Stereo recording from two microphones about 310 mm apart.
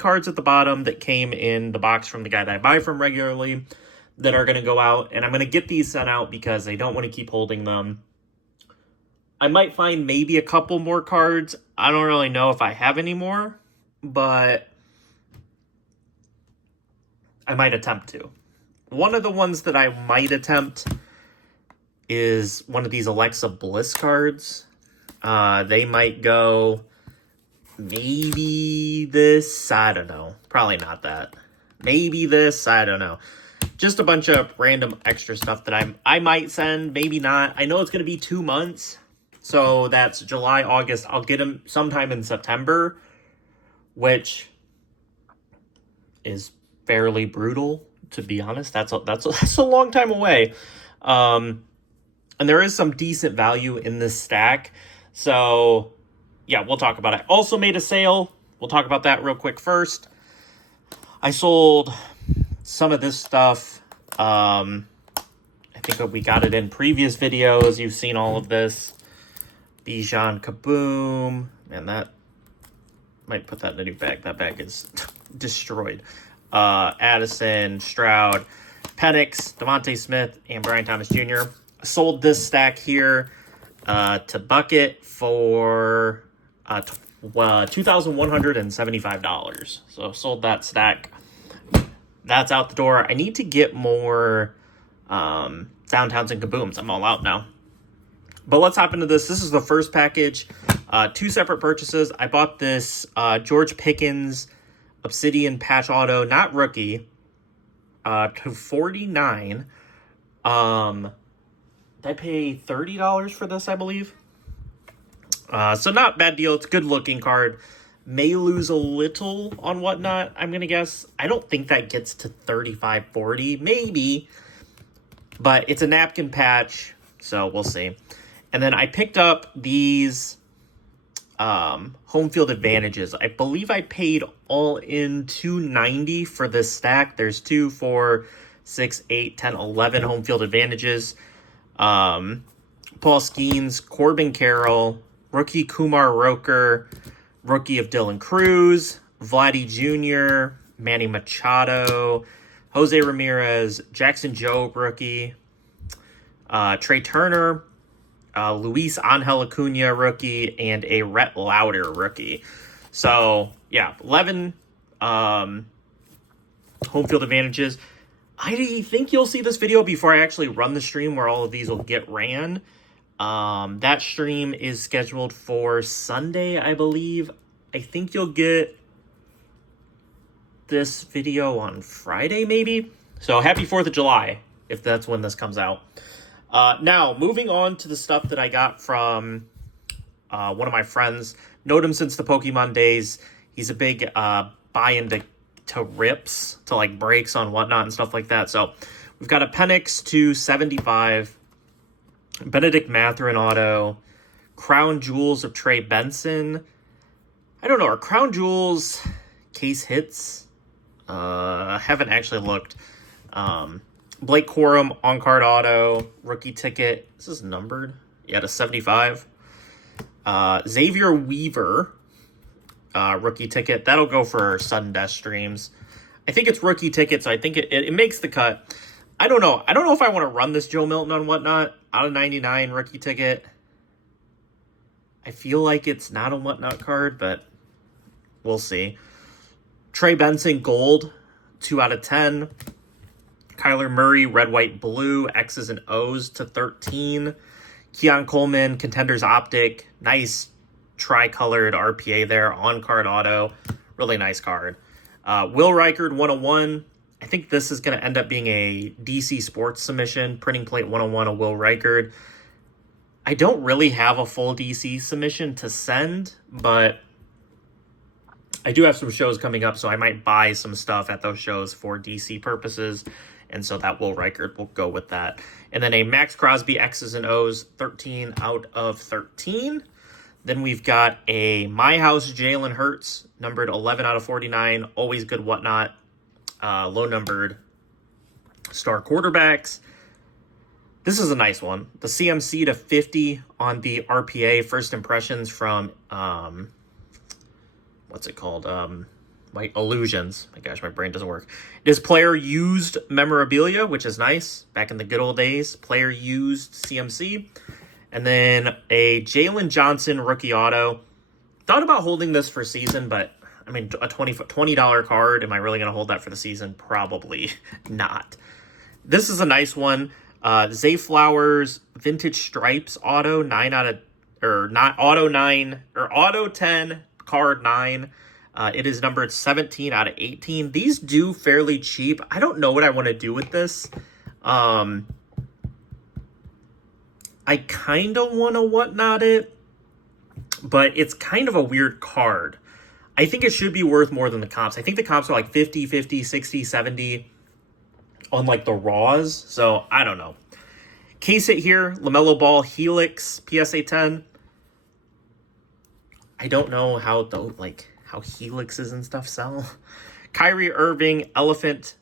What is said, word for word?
cards at the bottom that came in the box from the guy that I buy from regularly that are going to go out. And I'm going to get these sent out because I don't want to keep holding them. I might find maybe a couple more cards. I don't really know if I have any more, but I might attempt to. One of the ones that I might attempt is one of these Alexa Bliss cards. Uh, they might go maybe this, I don't know. Probably not that. Maybe this, I don't know. Just a bunch of random extra stuff that I'm, I might send, maybe not. I know it's going to be two months. So that's July, August. I'll get them sometime in September, which is fairly brutal, to be honest. That's a, that's a, that's a long time away. Um, and there is some decent value in this stack. So, yeah, we'll talk about it. Also made a sale. We'll talk about that real quick first. I sold some of this stuff. Um, I think we got it in previous videos. You've seen all of this. Bijan Kaboom. Man, that might put that in a new bag. That bag is destroyed. Uh, Addison, Stroud, Penix, Devontae Smith, and Brian Thomas Junior Sold this stack here uh, to Bucket for uh, uh, two thousand one hundred seventy-five dollars. So sold that stack. That's out the door. I need to get more um, Downtowns and Kabooms. I'm all out now. But let's hop into this. This is the first package. Uh, two separate purchases. I bought this uh, George Pickens Obsidian Patch Auto, not rookie, uh, to forty-nine dollars. Um, did I pay thirty dollars for this, I believe? Uh, so not bad deal. It's a good looking card. May lose a little on Whatnot, I'm going to guess. I don't think that gets to thirty-five, forty, maybe. But it's a napkin patch, so we'll see. And then I picked up these um, home field advantages. I believe I paid all in two ninety for this stack. There's two, four, six, eight, ten, eleven home field advantages. Um, Paul Skeens, Corbin Carroll, rookie Kumar Roker, rookie of Dylan Cruz, Vladdy Junior, Manny Machado, Jose Ramirez, Jackson Jobe rookie, uh, Trey Turner, Uh, Luis Angel Acuna rookie, and a Rhett Lauder rookie. So, yeah, eleven um, home field advantages. I think you'll see this video before I actually run the stream where all of these will get ran. Um, that stream is scheduled for Sunday, I believe. I think you'll get this video on Friday, maybe. So, happy fourth of July, if that's when this comes out. Uh, now, moving on to the stuff that I got from uh, one of my friends. Known him since the Pokemon days. He's a big uh, buy into to rips, to like breaks on whatnot and stuff like that. So we've got a Penix two seventy-five, Benedict Mathurin auto, Crown Jewels of Trey Benson. I don't know, are Crown Jewels case hits? Uh, I haven't actually looked. Um, Blake Corum, on-card auto, rookie ticket. This is numbered. Yeah, to seventy-five. Uh, Xavier Weaver, uh, rookie ticket. That'll go for sudden death streams. I think it's rookie ticket, so I think it, it, it makes the cut. I don't know. I don't know if I want to run this Joe Milton on whatnot. Out of ninety-nine, rookie ticket. I feel like it's not a whatnot card, but we'll see. Trey Benson, gold, two out of ten. Kyler Murray, red, white, blue, X's and O's to thirteen. Keon Coleman, Contenders Optic, nice tri-colored R P A there, on-card auto, really nice card. Uh, Will Reichard, one oh one. I think this is going to end up being a D C Sports submission, printing plate one oh one of Will Reichard. I don't really have a full D C submission to send, but I do have some shows coming up, so I might buy some stuff at those shows for D C purposes, and so that Will Reichard will go with that. And then a Max Crosby X's and O's, thirteen out of thirteen. Then we've got a My House Jalen Hurts, numbered eleven out of forty-nine, always good whatnot, uh, low-numbered star quarterbacks. This is a nice one. The C M C to fifty on the R P A, first impressions from, um, what's it called? Um, my Illusions. My gosh, my brain doesn't work. It is player used memorabilia, which is nice. Back in the good old days, player used C M C. And then a Jalen Johnson rookie auto. Thought about holding this for season, but I mean, a twenty dollar card. Am I really going to hold that for the season? Probably not. This is a nice one. Uh, Zay Flowers Vintage Stripes auto, nine out of, or not auto nine, or auto ten, card nine. Uh, it is numbered seventeen out of eighteen. These do fairly cheap. I don't know what I want to do with this. Um, I kind of want to whatnot it, but it's kind of a weird card. I think it should be worth more than the comps. I think the comps are like fifty, fifty, sixty, seventy on like the raws. So I don't know. Case it here. LaMelo Ball Helix P S A ten. I don't know how the like how Helixes and stuff sell. Kyrie Irving Elephant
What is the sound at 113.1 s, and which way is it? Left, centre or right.
Speech, centre.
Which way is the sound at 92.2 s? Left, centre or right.
Centre.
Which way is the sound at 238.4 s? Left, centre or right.
Centre.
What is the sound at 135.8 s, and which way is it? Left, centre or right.
Speech, centre.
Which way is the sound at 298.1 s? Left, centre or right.
Centre.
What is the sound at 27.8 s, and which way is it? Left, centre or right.
Speech, centre.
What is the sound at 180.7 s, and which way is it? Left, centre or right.
Speech, centre.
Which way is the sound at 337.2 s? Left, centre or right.
Centre.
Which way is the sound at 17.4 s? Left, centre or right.
Centre.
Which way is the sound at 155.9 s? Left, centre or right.
Centre.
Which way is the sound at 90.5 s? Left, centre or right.
Centre.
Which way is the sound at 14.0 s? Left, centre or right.
Centre.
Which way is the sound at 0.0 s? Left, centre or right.
Centre.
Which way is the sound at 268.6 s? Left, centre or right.
Centre.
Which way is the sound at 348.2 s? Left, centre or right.
Centre.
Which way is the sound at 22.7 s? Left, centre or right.
Centre.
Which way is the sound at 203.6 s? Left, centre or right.
Centre.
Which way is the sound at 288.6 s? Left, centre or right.
Centre.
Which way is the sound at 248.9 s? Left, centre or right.
Centre.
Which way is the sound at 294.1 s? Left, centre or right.
Centre.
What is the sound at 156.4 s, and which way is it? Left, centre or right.
Speech, centre.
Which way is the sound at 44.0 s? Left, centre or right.
Centre.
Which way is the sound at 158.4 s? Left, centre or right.
Centre.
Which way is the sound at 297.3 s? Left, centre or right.
Centre.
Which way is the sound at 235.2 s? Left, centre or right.
Centre.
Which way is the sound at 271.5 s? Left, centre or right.
Centre.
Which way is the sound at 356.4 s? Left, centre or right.
Centre.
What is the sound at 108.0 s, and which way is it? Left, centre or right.
Speech, centre.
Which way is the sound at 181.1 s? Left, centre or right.
Centre.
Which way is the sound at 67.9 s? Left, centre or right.
Centre.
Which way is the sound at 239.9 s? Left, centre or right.
Centre.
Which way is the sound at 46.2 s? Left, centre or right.
Centre.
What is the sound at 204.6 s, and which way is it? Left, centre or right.
Speech, centre.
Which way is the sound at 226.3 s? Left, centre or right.
Centre.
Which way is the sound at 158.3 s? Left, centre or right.
Centre.